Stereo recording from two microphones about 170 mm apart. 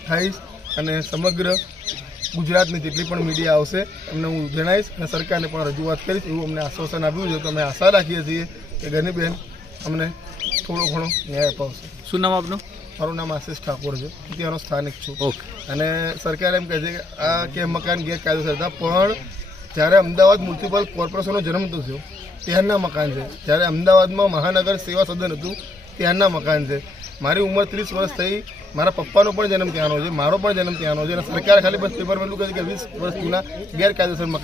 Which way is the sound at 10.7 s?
15° right (ahead or behind).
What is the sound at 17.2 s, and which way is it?
A man's voice, 20° right (ahead or behind).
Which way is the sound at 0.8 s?
20° right (ahead or behind).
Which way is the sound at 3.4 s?
20° right (ahead or behind).